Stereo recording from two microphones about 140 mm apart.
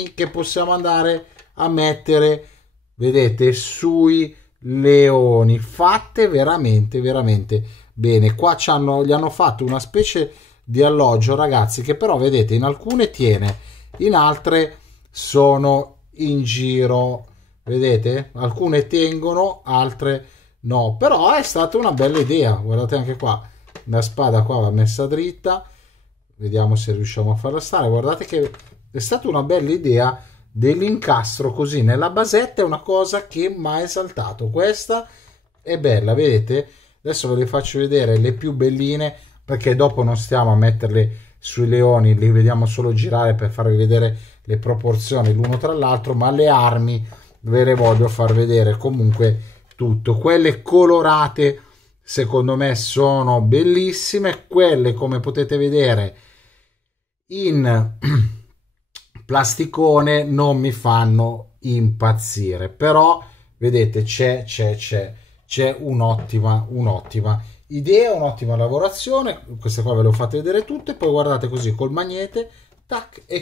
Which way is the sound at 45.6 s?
90° left.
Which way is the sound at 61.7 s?
15° left (ahead or behind).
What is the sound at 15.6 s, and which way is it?
Speech, 45° left (ahead or behind).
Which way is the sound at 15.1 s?
20° left (ahead or behind).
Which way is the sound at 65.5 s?
45° left (ahead or behind).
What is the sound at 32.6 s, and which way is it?
Speech, 50° left (ahead or behind).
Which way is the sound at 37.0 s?
40° left (ahead or behind).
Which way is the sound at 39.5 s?
15° left (ahead or behind).